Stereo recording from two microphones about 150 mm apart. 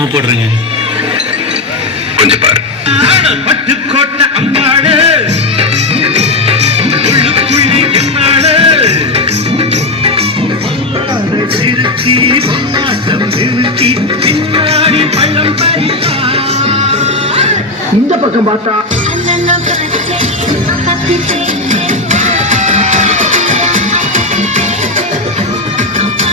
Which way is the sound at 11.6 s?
35° right (ahead or behind).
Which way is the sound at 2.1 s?
40° right (ahead or behind).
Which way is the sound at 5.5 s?
45° right (ahead or behind).